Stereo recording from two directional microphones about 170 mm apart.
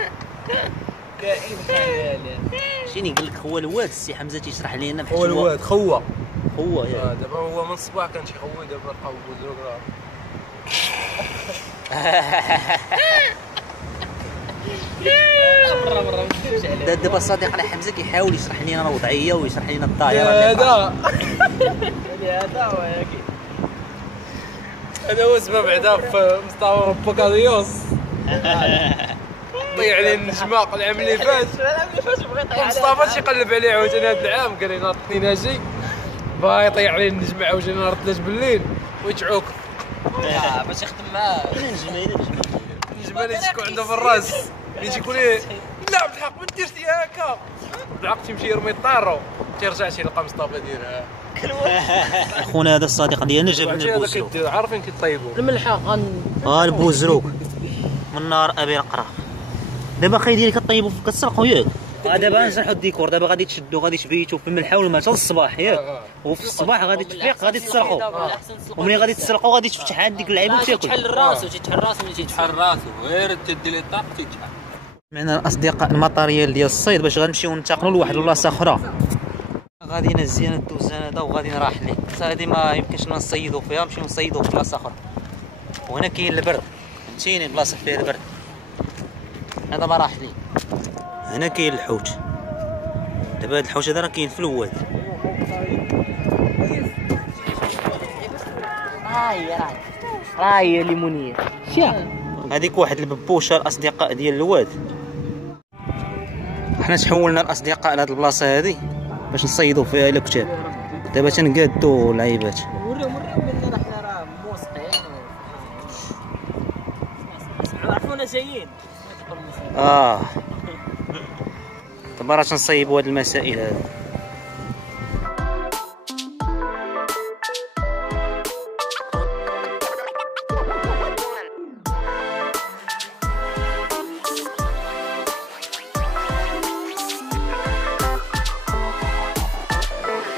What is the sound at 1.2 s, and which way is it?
Speech, 55° right (ahead or behind).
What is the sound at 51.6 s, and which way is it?
Speech, 40° left (ahead or behind).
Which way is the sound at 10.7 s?
45° right (ahead or behind).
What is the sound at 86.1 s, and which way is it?
Speech, 10° right (ahead or behind).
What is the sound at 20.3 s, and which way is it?
Speech, 30° right (ahead or behind).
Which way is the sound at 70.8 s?
35° left (ahead or behind).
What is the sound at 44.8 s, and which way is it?
Speech, 10° left (ahead or behind).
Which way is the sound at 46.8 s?
10° left (ahead or behind).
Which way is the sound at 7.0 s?
15° right (ahead or behind).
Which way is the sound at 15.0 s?
60° right (ahead or behind).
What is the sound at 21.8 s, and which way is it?
Vehicle, 40° right (ahead or behind).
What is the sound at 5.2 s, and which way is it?
Speech, 30° right (ahead or behind).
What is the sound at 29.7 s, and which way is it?
A man's voice, 5° right (ahead or behind).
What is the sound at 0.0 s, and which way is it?
Vehicle, 55° right (ahead or behind).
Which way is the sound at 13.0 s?
60° right (ahead or behind).